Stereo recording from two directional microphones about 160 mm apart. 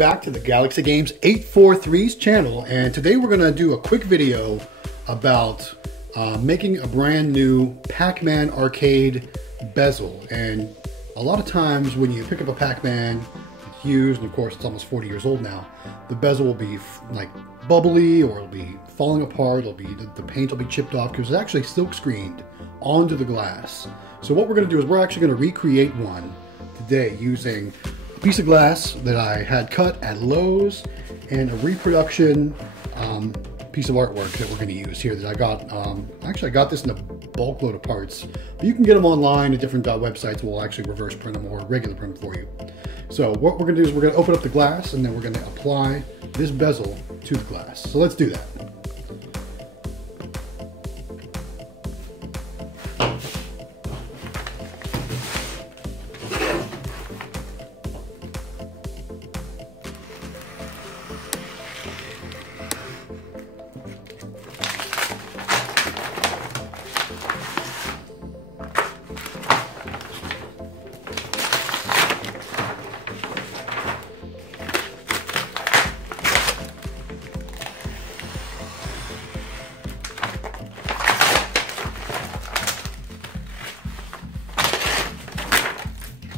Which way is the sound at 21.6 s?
70° right (ahead or behind).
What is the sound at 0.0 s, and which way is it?
Speech, 65° right (ahead or behind).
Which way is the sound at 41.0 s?
60° right (ahead or behind).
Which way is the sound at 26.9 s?
75° right (ahead or behind).